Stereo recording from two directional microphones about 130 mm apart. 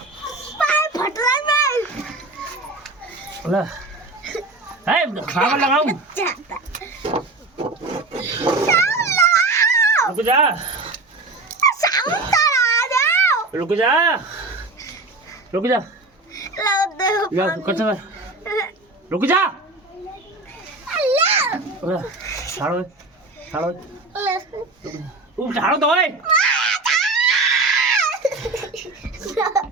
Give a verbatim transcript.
Lah. Hey, खावा लगाऊं? रुक जा। रुक जा। रुक जा। या कच्चा में। रुक जा। अल्लाह। छाड़ो। छाड़ो। रुक छाड़ो तो है।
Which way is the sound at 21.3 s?
15° right (ahead or behind).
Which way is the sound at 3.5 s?
5° right (ahead or behind).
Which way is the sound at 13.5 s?
20° right (ahead or behind).